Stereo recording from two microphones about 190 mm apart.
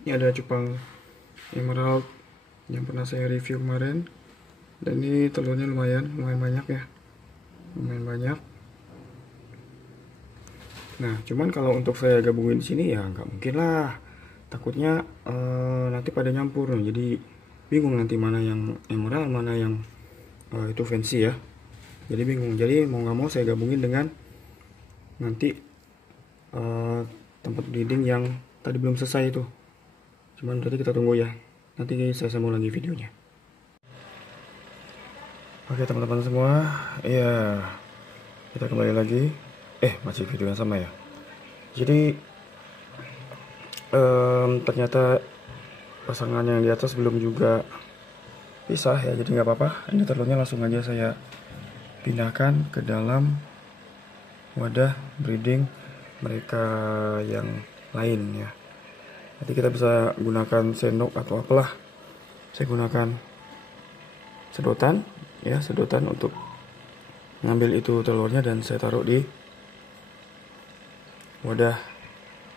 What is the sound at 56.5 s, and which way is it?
Mantra, 5° right (ahead or behind).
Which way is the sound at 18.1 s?
5° left (ahead or behind).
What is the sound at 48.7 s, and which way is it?
Speech, 15° left (ahead or behind).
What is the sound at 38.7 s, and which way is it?
Speech, 10° left (ahead or behind).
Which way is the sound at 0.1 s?
5° left (ahead or behind).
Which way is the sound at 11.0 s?
5° left (ahead or behind).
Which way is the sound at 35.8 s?
10° left (ahead or behind).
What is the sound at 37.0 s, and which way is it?
Speech, 15° left (ahead or behind).